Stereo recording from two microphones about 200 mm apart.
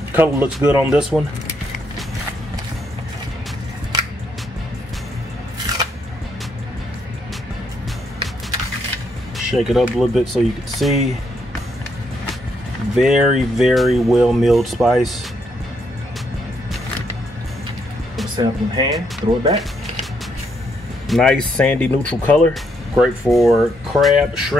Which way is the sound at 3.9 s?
20° right (ahead or behind).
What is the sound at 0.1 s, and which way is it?
Speech, 10° right (ahead or behind).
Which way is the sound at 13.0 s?
5° right (ahead or behind).